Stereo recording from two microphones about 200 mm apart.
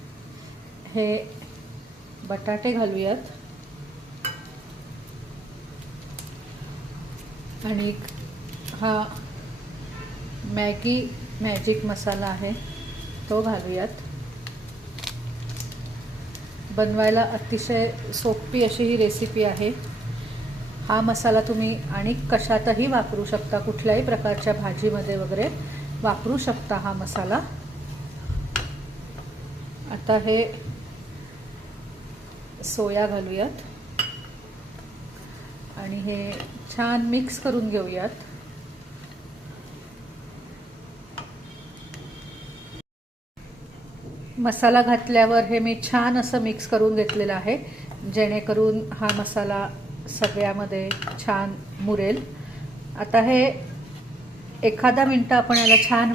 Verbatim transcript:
हे बटाटे घालूयात आणि हा मॅगी मॅजिक मसाला आहे तो घालूयात। बनवायला अतिशय सोपी अशी ही रेसिपी आहे। हा मसाला तुम्ही आणि कशातही वापरू शकता, कुठल्याही प्रकारच्या भाजीमध्ये वगैरे वापरू शकता हा मसाला। आता हे सोया घालूयात आणि हे छान मिक्स करून घेऊयात। मसाला घातल्यावर हे मी छान असं मिक्स करून घेतलेलं आहे, जेणेकरून हा मसाला सगळ्यामध्ये छान मुरेल। आता हे एखादा मिनिट आपण याला छान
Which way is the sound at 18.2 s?
30° right (ahead or behind).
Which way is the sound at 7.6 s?
20° right (ahead or behind).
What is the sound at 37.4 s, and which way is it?
Speech, 10° right (ahead or behind).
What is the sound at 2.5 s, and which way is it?
A woman's voice, 20° right (ahead or behind).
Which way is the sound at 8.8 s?
25° right (ahead or behind).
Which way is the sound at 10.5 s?
15° right (ahead or behind).